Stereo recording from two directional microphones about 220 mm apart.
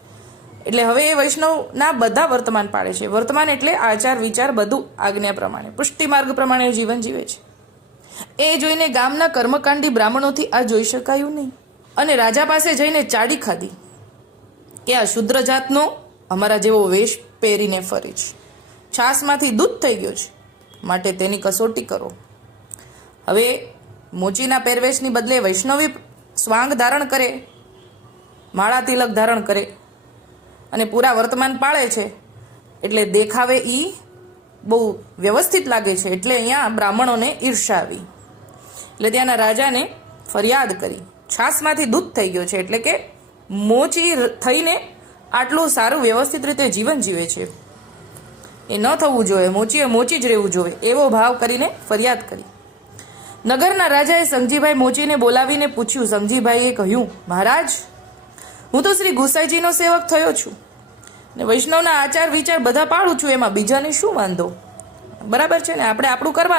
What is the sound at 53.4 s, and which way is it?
A woman's voice, 15° right (ahead or behind).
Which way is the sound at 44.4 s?
15° right (ahead or behind).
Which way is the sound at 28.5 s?
15° right (ahead or behind).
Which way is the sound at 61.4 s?
20° right (ahead or behind).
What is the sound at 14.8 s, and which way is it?
Speech, 20° right (ahead or behind).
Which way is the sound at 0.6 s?
20° right (ahead or behind).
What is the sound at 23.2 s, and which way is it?
A woman's voice, 20° right (ahead or behind).